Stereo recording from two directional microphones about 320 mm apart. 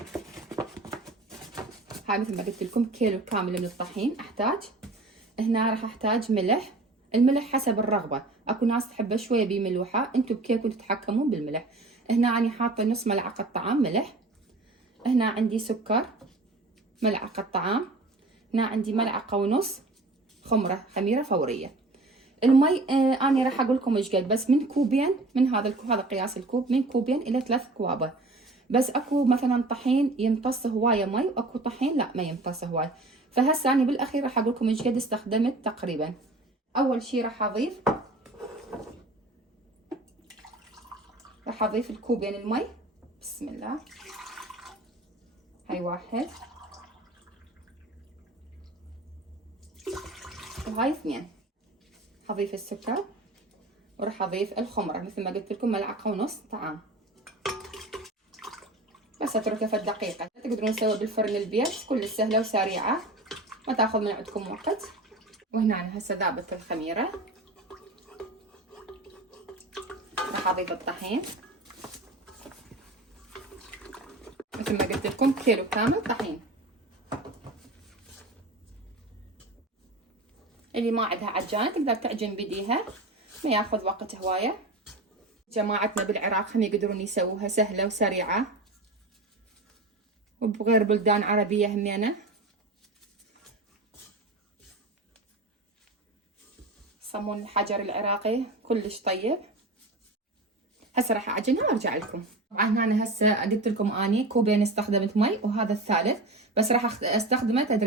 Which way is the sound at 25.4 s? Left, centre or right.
Centre.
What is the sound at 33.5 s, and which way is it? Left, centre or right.
Speech, centre.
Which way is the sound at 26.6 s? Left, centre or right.
Centre.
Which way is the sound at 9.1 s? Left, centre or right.
Centre.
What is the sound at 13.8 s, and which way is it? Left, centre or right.
Speech, centre.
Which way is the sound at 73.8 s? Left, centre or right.
Centre.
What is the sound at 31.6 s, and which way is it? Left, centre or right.
Speech, centre.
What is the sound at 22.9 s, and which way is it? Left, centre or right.
Speech, centre.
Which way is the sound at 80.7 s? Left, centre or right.
Centre.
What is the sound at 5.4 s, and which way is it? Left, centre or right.
A woman's voice, centre.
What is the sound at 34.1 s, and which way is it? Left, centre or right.
Speech, centre.